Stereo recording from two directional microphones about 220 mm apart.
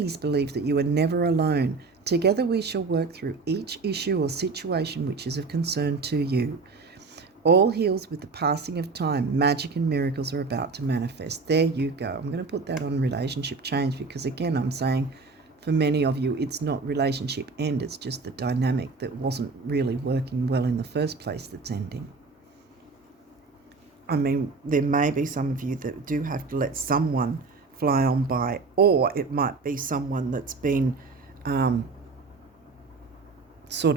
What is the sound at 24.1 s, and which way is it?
Speech, 40° right (ahead or behind).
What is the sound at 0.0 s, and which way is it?
Speech, 50° right (ahead or behind).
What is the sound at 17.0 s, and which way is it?
Speech, 50° right (ahead or behind).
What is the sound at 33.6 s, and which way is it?
Speech, 50° right (ahead or behind).